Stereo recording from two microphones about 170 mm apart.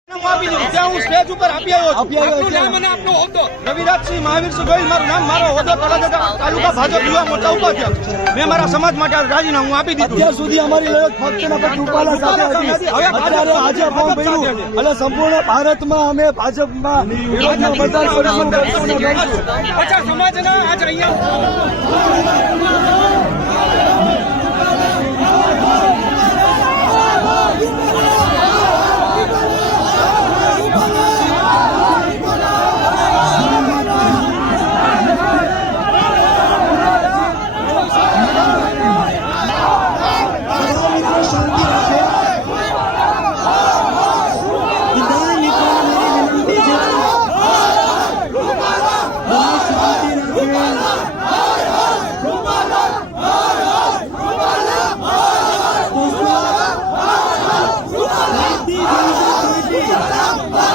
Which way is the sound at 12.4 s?
20° left (ahead or behind).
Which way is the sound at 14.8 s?
25° right (ahead or behind).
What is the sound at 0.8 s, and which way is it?
Speech, 5° left (ahead or behind).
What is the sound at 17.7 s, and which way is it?
Speech, centre (ahead or behind).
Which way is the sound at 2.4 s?
75° left (ahead or behind).